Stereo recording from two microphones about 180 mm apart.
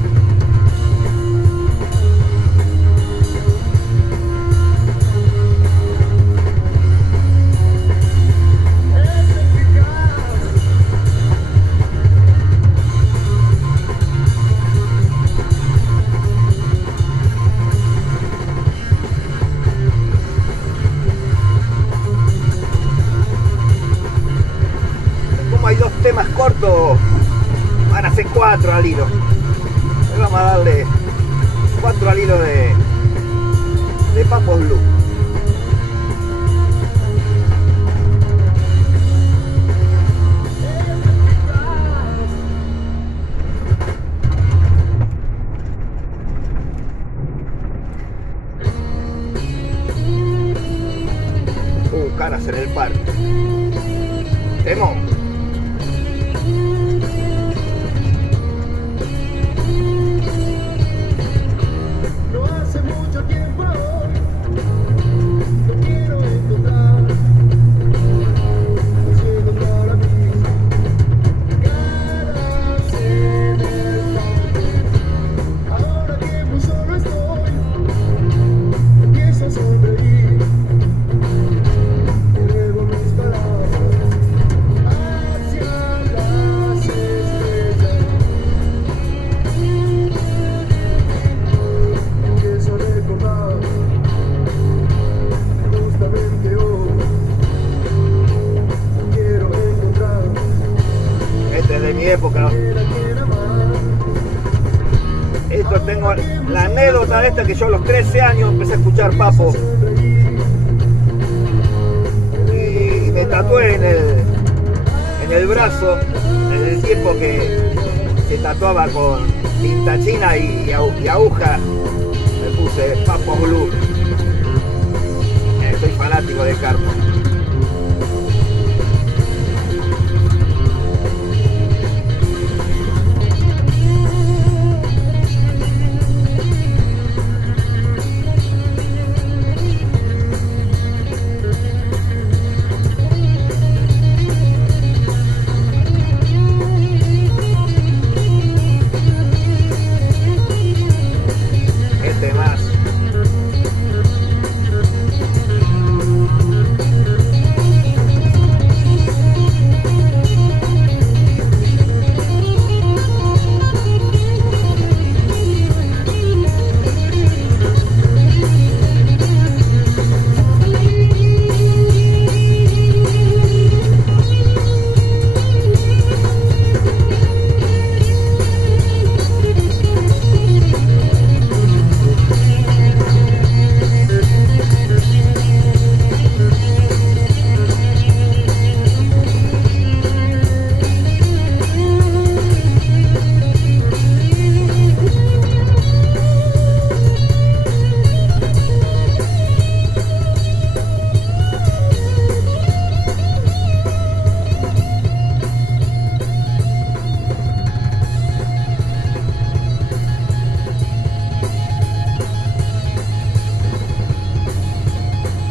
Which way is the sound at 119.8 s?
25° right (ahead or behind).